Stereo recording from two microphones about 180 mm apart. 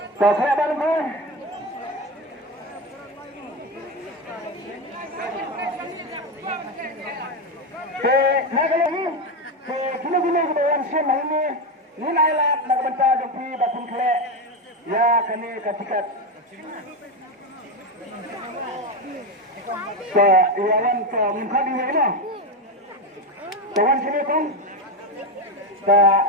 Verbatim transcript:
তাছাড়া বলবো Guna-guna kebayan siya mahini nilailat na kabanta jompi batun kle ya kani katikat sa iyawan sa mungkadi na ino tawan sini kong sa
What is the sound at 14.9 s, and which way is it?
A man's voice, 45° right (ahead or behind).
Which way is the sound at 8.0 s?
65° right (ahead or behind).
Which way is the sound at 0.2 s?
Centre (ahead or behind).